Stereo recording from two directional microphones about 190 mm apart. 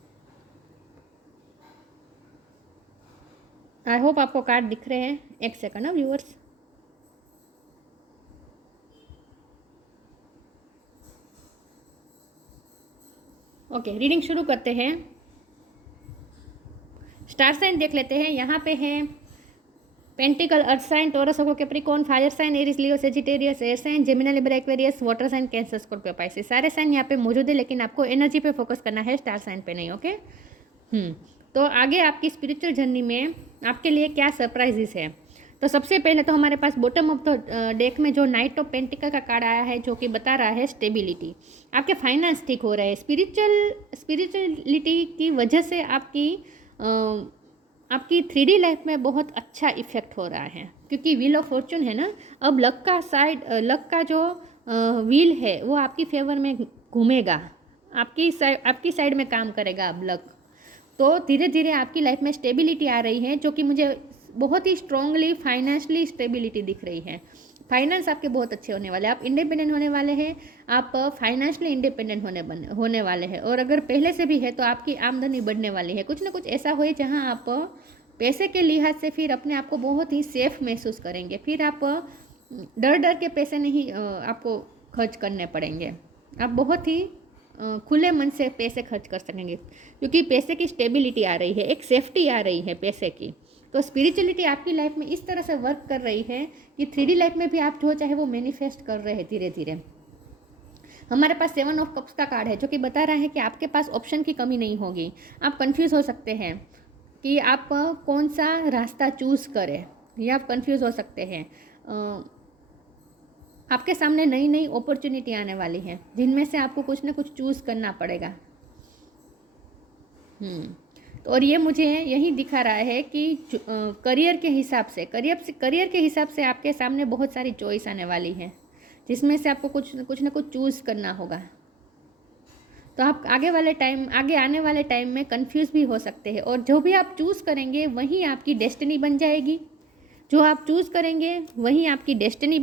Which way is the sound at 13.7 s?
35° right (ahead or behind).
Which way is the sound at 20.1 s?
50° right (ahead or behind).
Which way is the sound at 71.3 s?
50° right (ahead or behind).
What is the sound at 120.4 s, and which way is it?
A woman's voice, 45° right (ahead or behind).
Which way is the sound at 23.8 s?
45° right (ahead or behind).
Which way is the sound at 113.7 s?
50° right (ahead or behind).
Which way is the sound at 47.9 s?
45° right (ahead or behind).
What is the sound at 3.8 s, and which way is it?
A woman's voice, 40° right (ahead or behind).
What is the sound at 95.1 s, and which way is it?
A woman's voice, 50° right (ahead or behind).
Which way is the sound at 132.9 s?
50° right (ahead or behind).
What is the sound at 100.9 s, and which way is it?
A woman's voice, 45° right (ahead or behind).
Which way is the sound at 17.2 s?
45° right (ahead or behind).